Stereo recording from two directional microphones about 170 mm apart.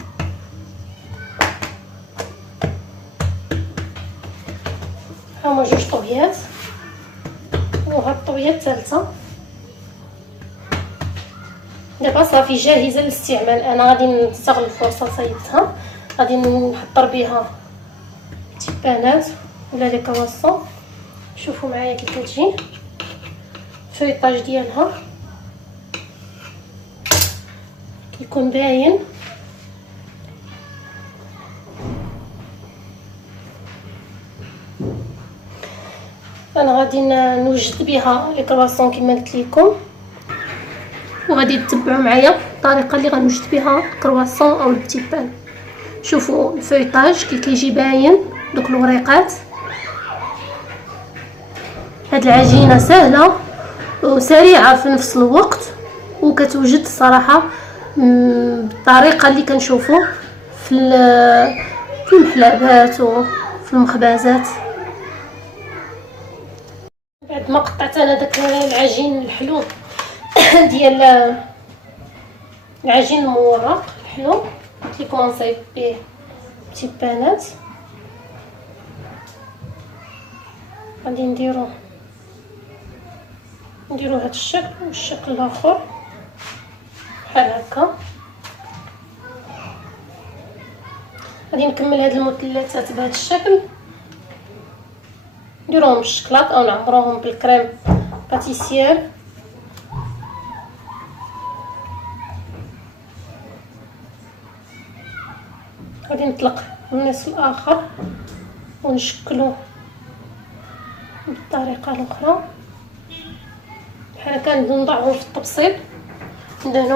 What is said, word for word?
هما جوج طويات، وهاد الطويه الثالثه. دابا صافي جاهزه للاستعمال. انا غادي نستغل الفرصه صايبتها، غادي نحضر بها تيبانات ولا لي كرواسون. شوفوا معايا كيف كتجي الفريطاج ديالها، كيكون باين. انا غادي نوجد بها لي كرواسون كما قلت لكم، وغادي تتبعوا معايا الطريقه اللي غنوجد بها الكرواسون او البتيبان. شوفوا الفريطاج كي كيجي باين دوك الوريقات. هاد العجينه سهله وسريعه في نفس الوقت، وكتوجد الصراحه بالطريقه اللي كنشوفوا في في المحلابات وفي المخبازات. بعد ما قطعت انا داك العجين الحلو ديال العجين المورق الحلو، قلت لكم غنصايب به تيبانات. غادي نديرو نديرو هذا الشكل والشكل الاخر بحال هكا. غادي نكمل هاد المثلثات بهذا الشكل، نديروهم بالشكلاط او نعمروهم بالكريم باتيسير. غادي نطلق النصف الاخر ونشكلو بالطريقه الاخرى بحال هكا. نضعوه في الطبسيل ندهنو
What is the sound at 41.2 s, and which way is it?
A woman's voice, centre (ahead or behind).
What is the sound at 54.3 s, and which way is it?
A woman's voice, 5° left (ahead or behind).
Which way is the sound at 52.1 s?
5° left (ahead or behind).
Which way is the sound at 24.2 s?
25° left (ahead or behind).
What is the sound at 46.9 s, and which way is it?
Speech, centre (ahead or behind).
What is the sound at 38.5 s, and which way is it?
A woman's voice, 45° left (ahead or behind).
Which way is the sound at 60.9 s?
5° left (ahead or behind).